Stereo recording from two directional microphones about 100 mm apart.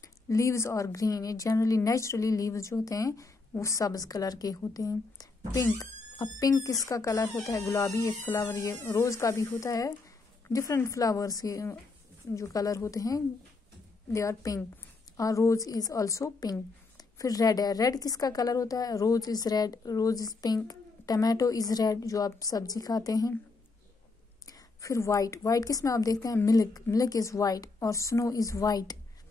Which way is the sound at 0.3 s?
30° left (ahead or behind).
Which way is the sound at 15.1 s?
35° left (ahead or behind).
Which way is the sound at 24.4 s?
35° left (ahead or behind).